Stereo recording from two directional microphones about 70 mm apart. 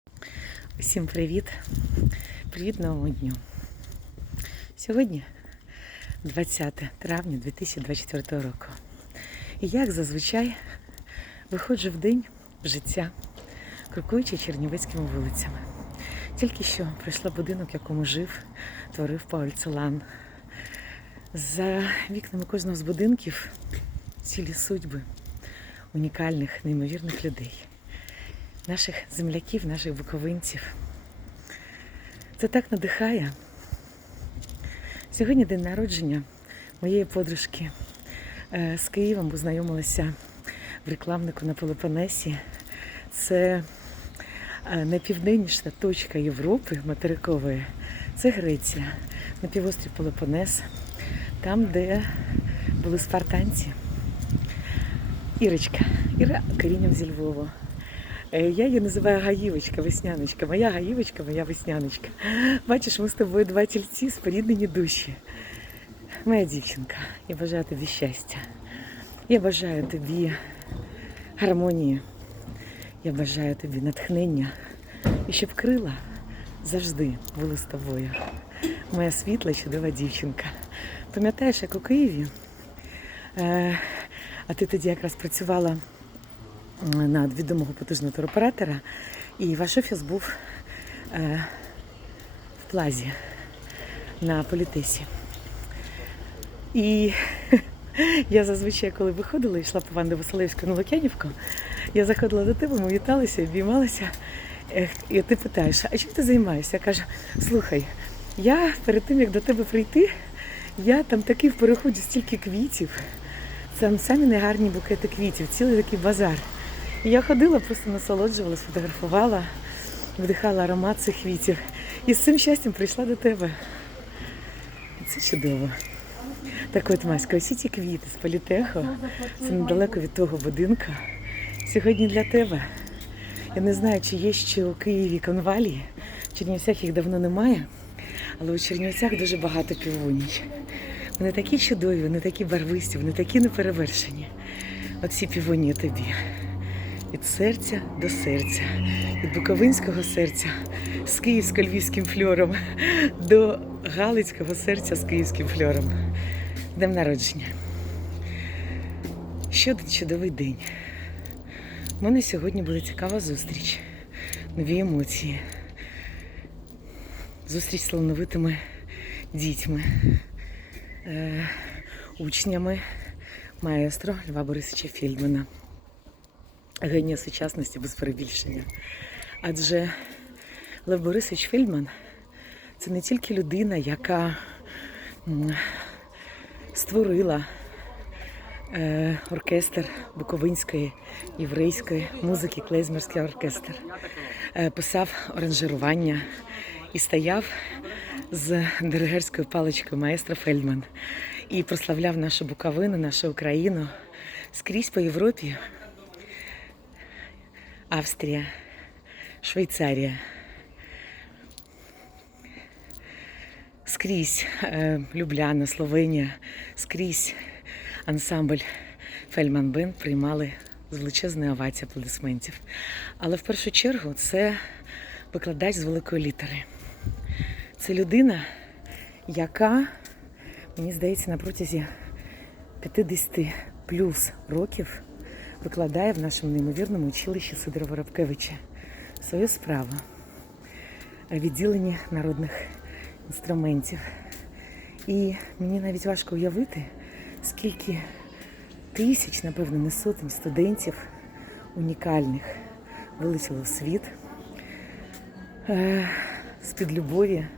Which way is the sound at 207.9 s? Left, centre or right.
Right.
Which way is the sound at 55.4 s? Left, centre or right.
Right.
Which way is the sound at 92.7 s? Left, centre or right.
Right.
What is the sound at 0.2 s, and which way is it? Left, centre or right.
Speech, right.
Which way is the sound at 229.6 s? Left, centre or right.
Right.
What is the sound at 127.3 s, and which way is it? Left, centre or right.
Speech, right.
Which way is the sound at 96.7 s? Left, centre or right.
Right.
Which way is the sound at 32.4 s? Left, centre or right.
Right.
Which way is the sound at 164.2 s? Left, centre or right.
Right.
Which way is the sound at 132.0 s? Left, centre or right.
Right.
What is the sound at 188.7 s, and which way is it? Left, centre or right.
Speech, right.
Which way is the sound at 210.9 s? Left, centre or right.
Right.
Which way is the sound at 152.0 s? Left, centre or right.
Right.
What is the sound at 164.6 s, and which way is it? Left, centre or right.
Speech, right.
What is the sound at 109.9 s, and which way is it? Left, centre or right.
Speech, right.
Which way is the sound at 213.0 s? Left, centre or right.
Right.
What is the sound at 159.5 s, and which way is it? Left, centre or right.
Speech, right.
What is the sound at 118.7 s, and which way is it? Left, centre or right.
Speech, right.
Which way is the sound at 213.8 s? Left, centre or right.
Right.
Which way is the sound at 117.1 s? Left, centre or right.
Centre.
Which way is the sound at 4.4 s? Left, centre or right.
Centre.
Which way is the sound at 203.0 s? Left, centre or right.
Right.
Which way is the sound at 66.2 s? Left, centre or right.
Right.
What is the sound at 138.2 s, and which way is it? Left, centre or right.
Speech, right.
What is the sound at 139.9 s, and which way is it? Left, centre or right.
Speech, right.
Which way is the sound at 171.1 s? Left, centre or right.
Right.